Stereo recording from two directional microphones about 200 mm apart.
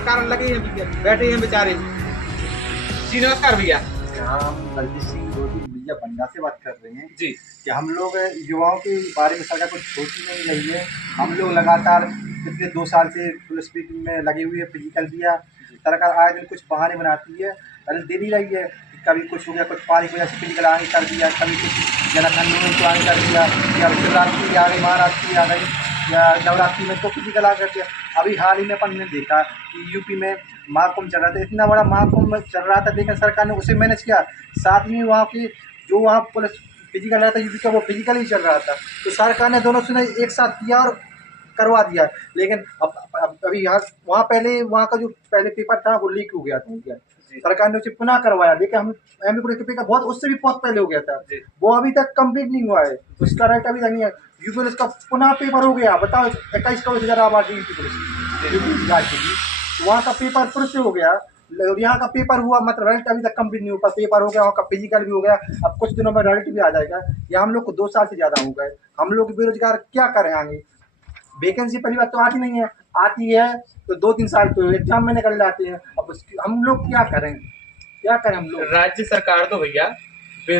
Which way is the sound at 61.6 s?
30° left (ahead or behind).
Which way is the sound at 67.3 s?
25° left (ahead or behind).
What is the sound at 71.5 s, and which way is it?
Speech, 30° left (ahead or behind).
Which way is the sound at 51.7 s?
30° left (ahead or behind).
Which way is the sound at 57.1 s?
25° left (ahead or behind).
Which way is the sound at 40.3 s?
30° left (ahead or behind).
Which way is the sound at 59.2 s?
35° left (ahead or behind).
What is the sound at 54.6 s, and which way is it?
Speech, 25° left (ahead or behind).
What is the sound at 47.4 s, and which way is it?
Speech, 30° left (ahead or behind).